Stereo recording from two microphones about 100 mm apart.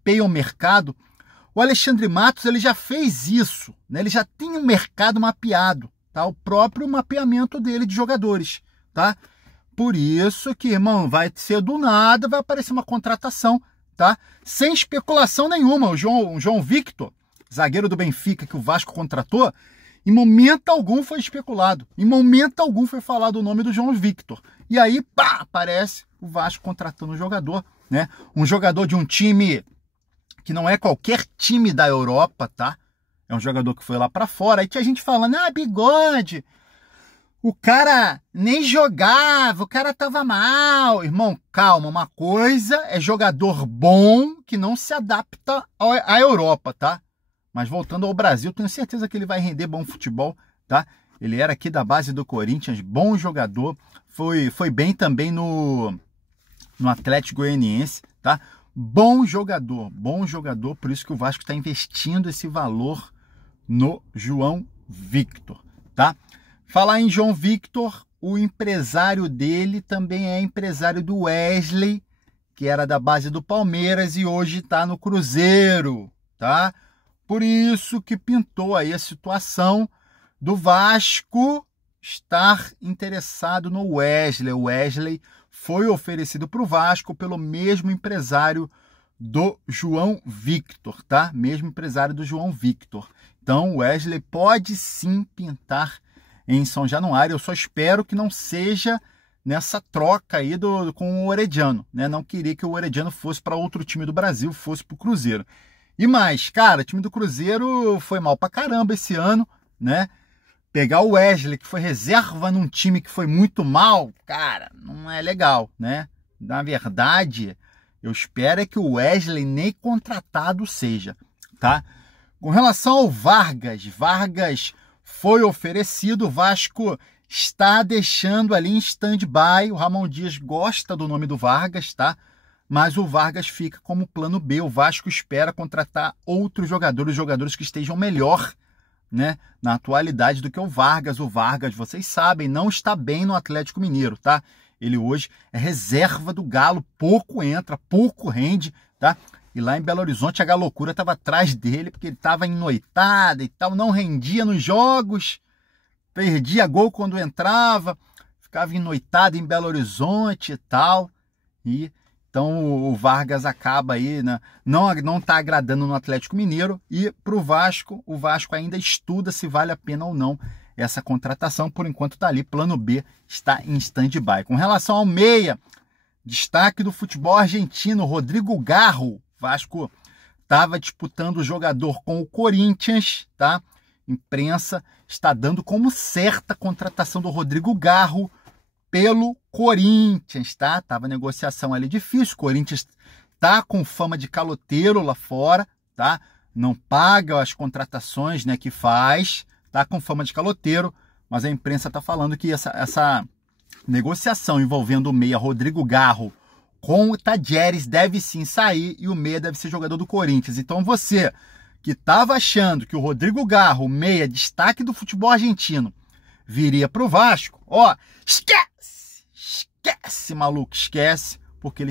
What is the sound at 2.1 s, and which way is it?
Speech, 15° right (ahead or behind).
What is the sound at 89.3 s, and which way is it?
Speech, 20° right (ahead or behind).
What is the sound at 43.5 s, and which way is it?
Speech, 15° right (ahead or behind).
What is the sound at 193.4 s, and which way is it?
Speech, 5° right (ahead or behind).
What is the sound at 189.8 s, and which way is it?
Speech, 15° right (ahead or behind).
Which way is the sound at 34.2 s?
15° right (ahead or behind).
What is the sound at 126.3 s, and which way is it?
Speech, 10° right (ahead or behind).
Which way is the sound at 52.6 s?
15° right (ahead or behind).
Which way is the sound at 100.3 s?
15° right (ahead or behind).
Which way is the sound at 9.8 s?
15° right (ahead or behind).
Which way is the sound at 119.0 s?
10° right (ahead or behind).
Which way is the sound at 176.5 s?
10° right (ahead or behind).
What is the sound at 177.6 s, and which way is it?
Speech, 15° right (ahead or behind).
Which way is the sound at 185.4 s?
15° right (ahead or behind).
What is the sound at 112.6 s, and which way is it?
Speech, 20° right (ahead or behind).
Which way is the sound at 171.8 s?
15° right (ahead or behind).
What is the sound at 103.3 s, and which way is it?
Speech, 15° right (ahead or behind).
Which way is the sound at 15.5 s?
15° right (ahead or behind).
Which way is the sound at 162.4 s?
15° right (ahead or behind).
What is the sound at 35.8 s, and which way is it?
Speech, 5° right (ahead or behind).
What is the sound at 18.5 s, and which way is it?
Speech, 10° right (ahead or behind).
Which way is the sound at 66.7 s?
15° right (ahead or behind).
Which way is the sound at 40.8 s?
5° right (ahead or behind).